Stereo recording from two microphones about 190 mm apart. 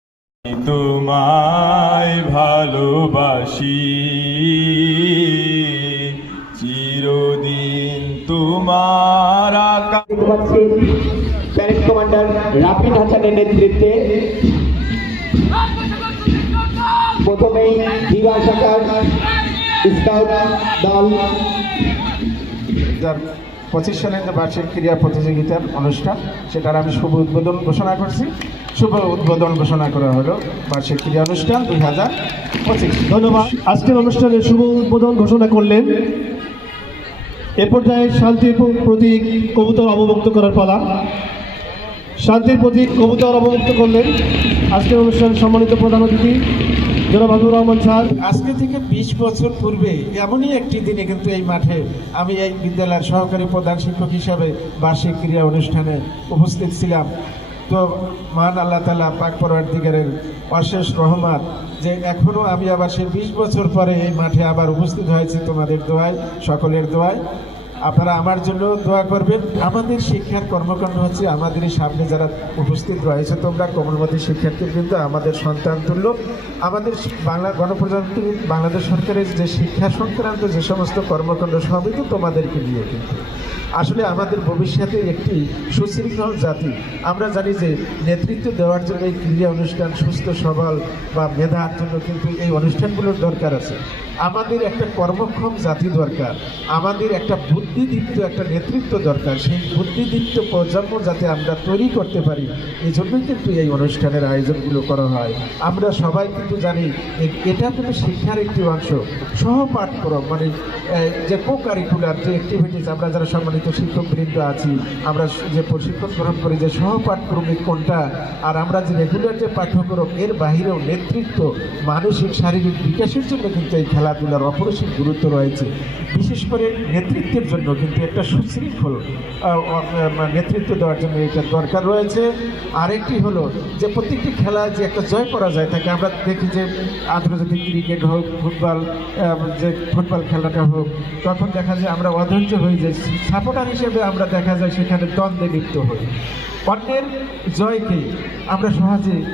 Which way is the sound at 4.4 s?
25° left (ahead or behind).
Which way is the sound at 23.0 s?
20° left (ahead or behind).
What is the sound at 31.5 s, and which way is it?
A man's voice, 15° left (ahead or behind).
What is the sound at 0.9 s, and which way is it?
Mantra, 25° left (ahead or behind).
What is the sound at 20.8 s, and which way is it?
Chant, 45° left (ahead or behind).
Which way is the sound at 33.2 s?
20° left (ahead or behind).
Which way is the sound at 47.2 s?
15° left (ahead or behind).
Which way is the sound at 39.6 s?
20° left (ahead or behind).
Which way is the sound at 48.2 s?
35° left (ahead or behind).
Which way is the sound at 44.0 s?
40° right (ahead or behind).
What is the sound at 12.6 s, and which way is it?
Mantra, 30° left (ahead or behind).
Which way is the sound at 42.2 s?
Centre (ahead or behind).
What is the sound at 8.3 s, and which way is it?
Mantra, 25° left (ahead or behind).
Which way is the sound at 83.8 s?
15° left (ahead or behind).